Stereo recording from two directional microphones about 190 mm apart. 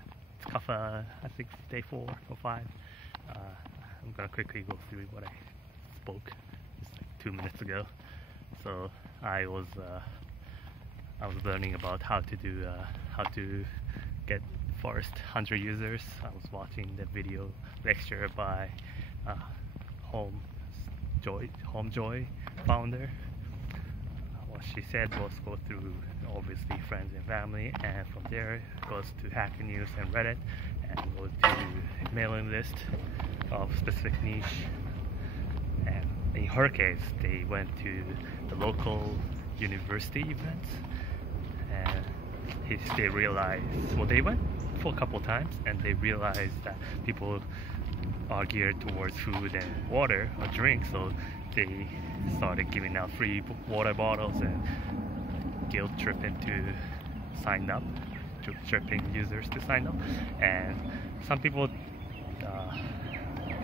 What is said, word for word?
Kaffa, I think day four or five. Uh, I'm gonna quickly go through what I spoke just like two minutes ago. So I was uh, I was learning about how to do uh, how to get Forest Hunter users. I was watching the video lecture by uh, Home Joy Homejoy founder. What she said was go through obviously friends and family, and from there goes to Hacker News and Reddit, and go to mailing list of specific niche. And in her case, they went to the local university events, and they realized, well, they went for a couple times, and they realized that people are geared towards food and water or drink, so they started giving out free water bottles and guilt tripping to sign up, guilt tripping users to sign up. And some people uh,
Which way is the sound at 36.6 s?
5° right (ahead or behind).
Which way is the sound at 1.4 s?
Centre (ahead or behind).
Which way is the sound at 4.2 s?
10° right (ahead or behind).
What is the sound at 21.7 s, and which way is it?
Speech, 20° right (ahead or behind).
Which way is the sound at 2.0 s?
15° right (ahead or behind).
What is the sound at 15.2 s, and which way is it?
Speech, 25° right (ahead or behind).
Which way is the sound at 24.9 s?
15° right (ahead or behind).